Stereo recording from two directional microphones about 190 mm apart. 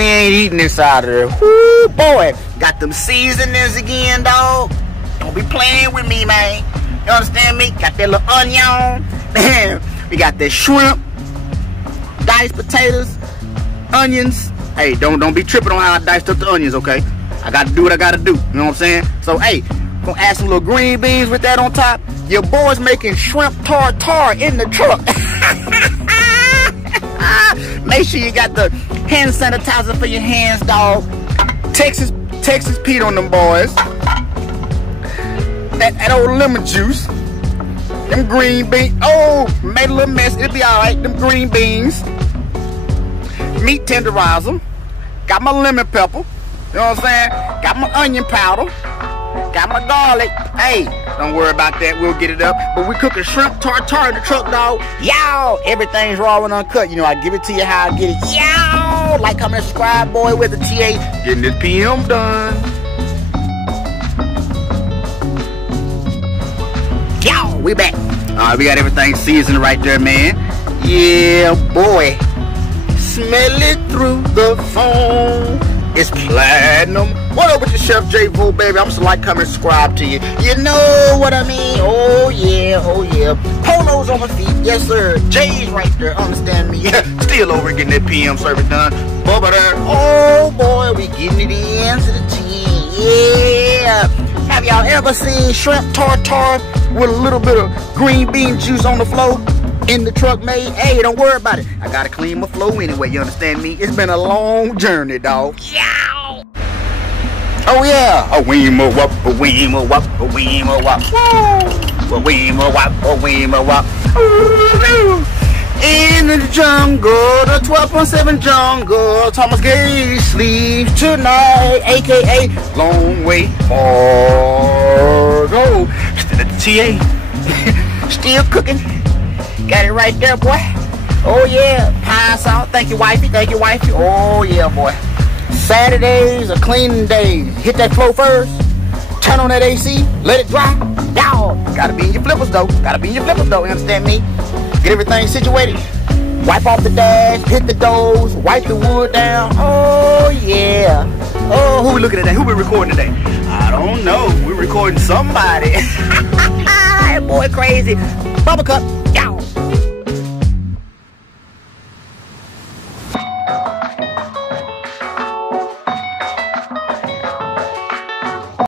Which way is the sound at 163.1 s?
5° right (ahead or behind).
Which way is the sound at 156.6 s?
15° right (ahead or behind).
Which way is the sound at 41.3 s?
5° left (ahead or behind).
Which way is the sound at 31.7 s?
Centre (ahead or behind).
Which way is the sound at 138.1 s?
15° right (ahead or behind).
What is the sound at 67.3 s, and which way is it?
Music, 5° right (ahead or behind).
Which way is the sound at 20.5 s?
5° left (ahead or behind).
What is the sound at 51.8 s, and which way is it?
Speech, centre (ahead or behind).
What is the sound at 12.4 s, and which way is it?
Speech, 5° right (ahead or behind).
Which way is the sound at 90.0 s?
10° right (ahead or behind).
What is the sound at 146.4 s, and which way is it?
Music, 5° right (ahead or behind).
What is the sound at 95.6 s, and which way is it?
Speech, centre (ahead or behind).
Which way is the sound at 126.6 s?
5° right (ahead or behind).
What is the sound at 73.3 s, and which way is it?
Music, 10° right (ahead or behind).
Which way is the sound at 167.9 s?
Centre (ahead or behind).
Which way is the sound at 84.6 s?
10° right (ahead or behind).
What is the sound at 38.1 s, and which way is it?
Speech, 5° right (ahead or behind).